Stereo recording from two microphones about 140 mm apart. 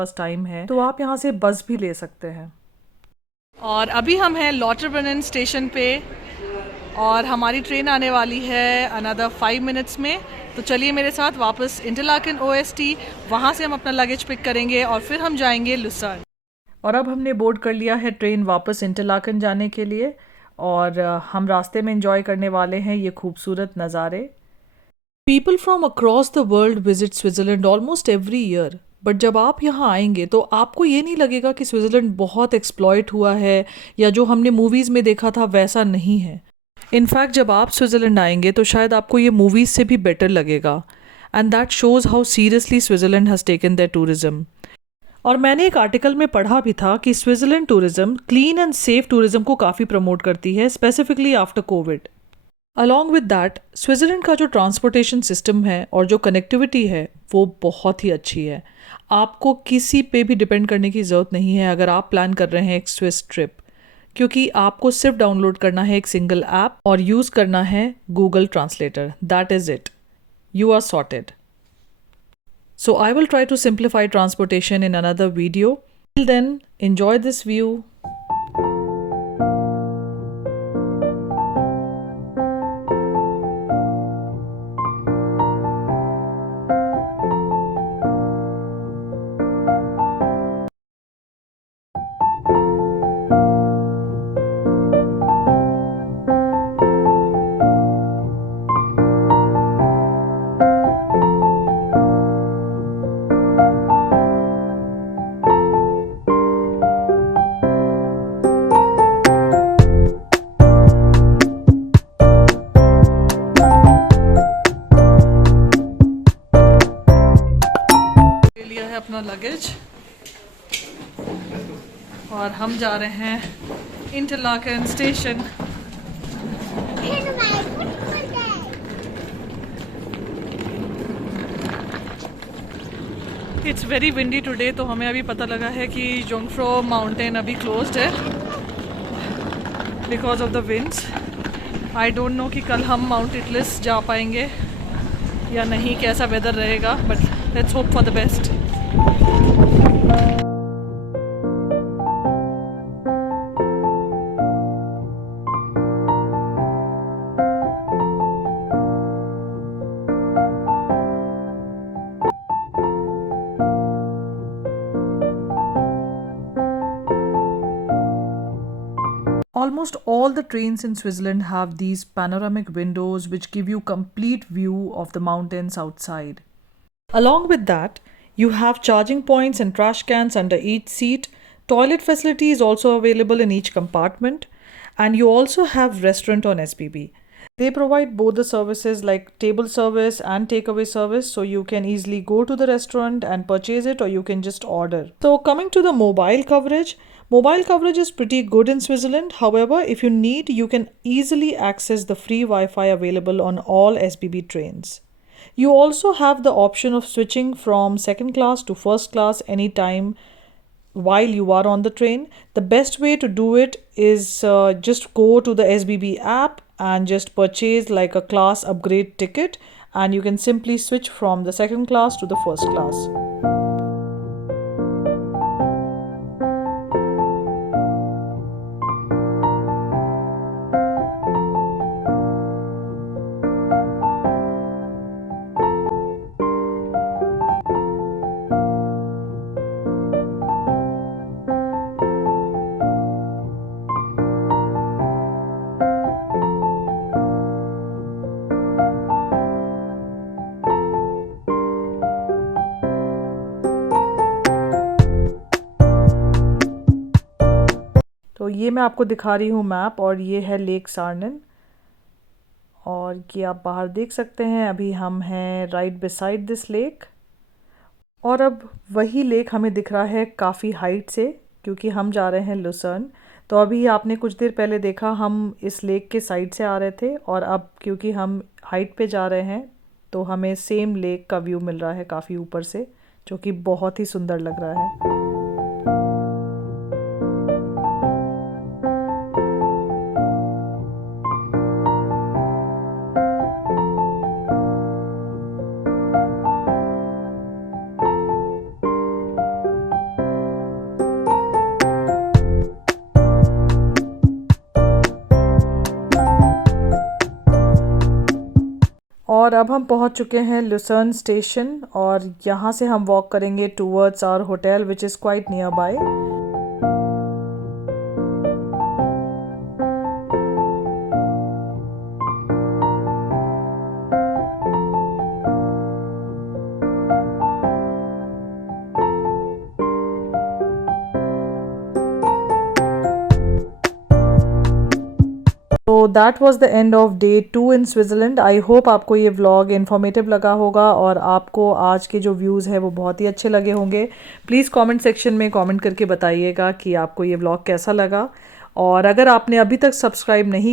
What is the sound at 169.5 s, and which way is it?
Speech, 20° right (ahead or behind).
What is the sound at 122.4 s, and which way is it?
Speech, centre (ahead or behind).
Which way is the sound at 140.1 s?
Centre (ahead or behind).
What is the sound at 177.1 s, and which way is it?
Speech, 50° right (ahead or behind).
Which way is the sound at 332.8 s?
Centre (ahead or behind).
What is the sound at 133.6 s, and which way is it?
Speech, 5° left (ahead or behind).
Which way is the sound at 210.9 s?
45° right (ahead or behind).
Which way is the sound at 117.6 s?
Centre (ahead or behind).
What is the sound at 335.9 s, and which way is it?
Speech, 20° right (ahead or behind).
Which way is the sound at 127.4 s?
45° right (ahead or behind).